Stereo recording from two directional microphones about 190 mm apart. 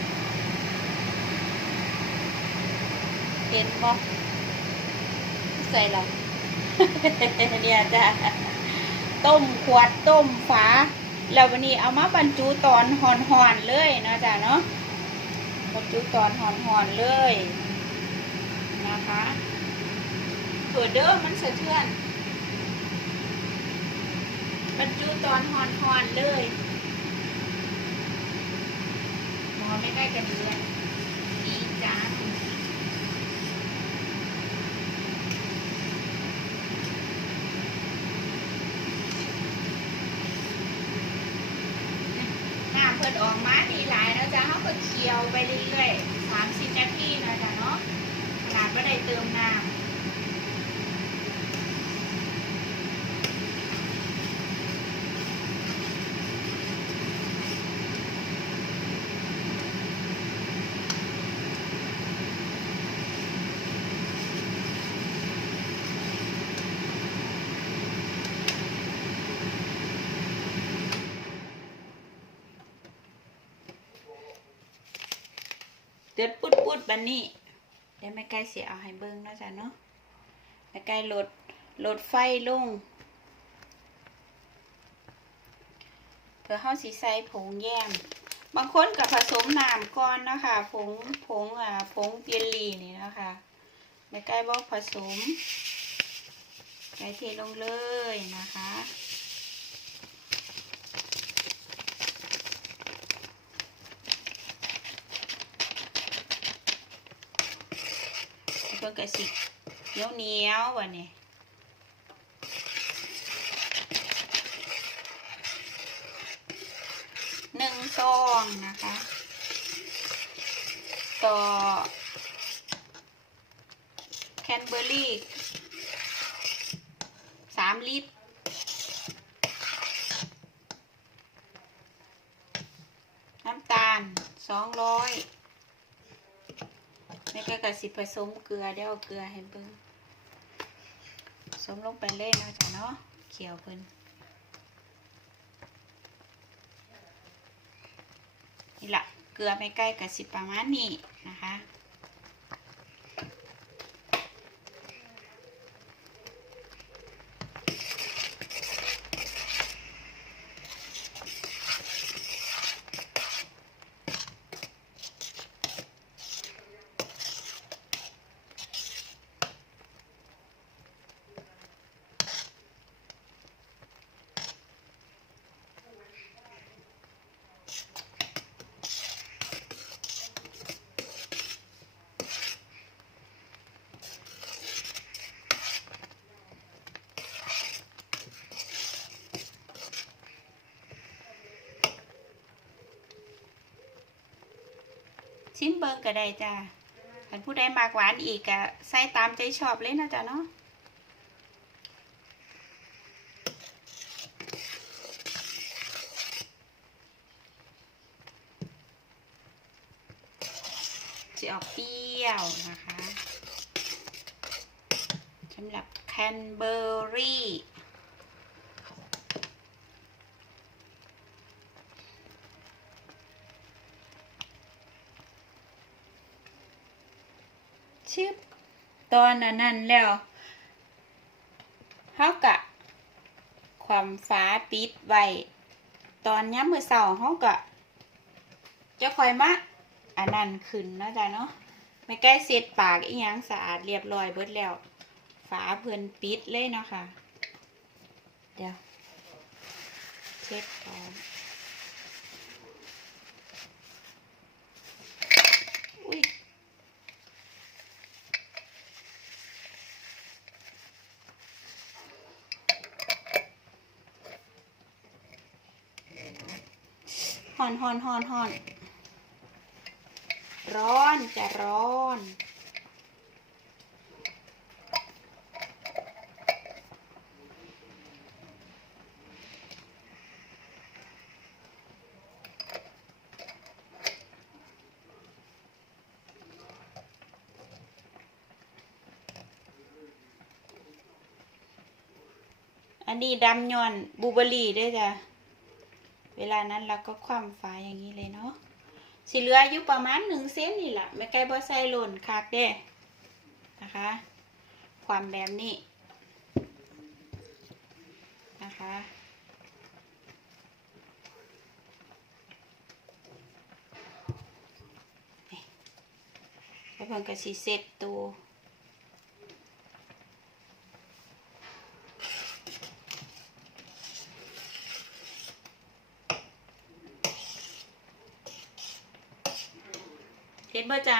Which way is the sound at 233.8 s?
35° right (ahead or behind).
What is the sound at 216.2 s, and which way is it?
A woman's voice, 40° right (ahead or behind).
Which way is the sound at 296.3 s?
35° right (ahead or behind).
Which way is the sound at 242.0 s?
30° right (ahead or behind).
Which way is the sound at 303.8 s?
40° right (ahead or behind).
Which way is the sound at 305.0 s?
40° right (ahead or behind).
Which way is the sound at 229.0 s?
45° right (ahead or behind).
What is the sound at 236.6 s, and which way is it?
A woman's voice, 35° right (ahead or behind).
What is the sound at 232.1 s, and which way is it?
Speech, 40° right (ahead or behind).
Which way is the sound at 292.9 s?
30° right (ahead or behind).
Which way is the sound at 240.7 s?
20° right (ahead or behind).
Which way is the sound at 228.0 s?
40° right (ahead or behind).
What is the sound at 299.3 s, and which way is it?
A woman's voice, 20° right (ahead or behind).